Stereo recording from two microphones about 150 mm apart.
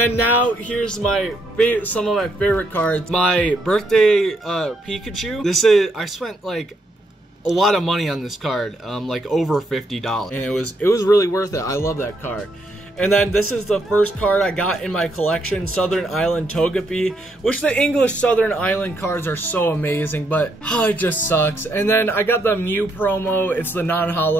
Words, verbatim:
And now here's my some of my favorite cards. My birthday uh, Pikachu. This is I spent like a lot of money on this card, um, like over fifty dollars, and it was it was really worth it. I love that card. And then this is the first card I got in my collection, Southern Island Togepi, which the English Southern Island cards are so amazing, but oh, it just sucks. And then I got the Mew promo. It's the non-holo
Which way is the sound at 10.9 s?
20° left (ahead or behind).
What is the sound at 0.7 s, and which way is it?
Speech, 5° left (ahead or behind).